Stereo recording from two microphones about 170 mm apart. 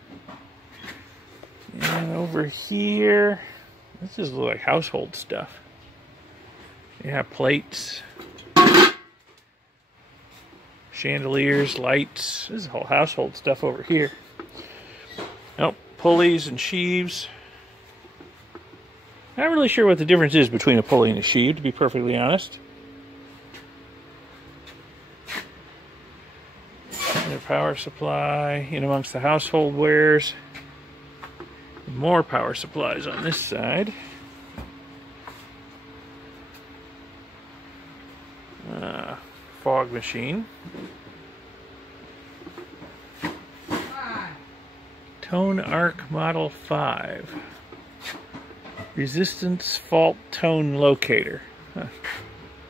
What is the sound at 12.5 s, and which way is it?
Speech, 20° right (ahead or behind).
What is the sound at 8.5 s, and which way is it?
Music, 25° right (ahead or behind).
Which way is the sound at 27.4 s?
Centre (ahead or behind).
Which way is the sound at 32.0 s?
Centre (ahead or behind).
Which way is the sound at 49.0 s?
10° right (ahead or behind).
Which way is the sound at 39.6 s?
Centre (ahead or behind).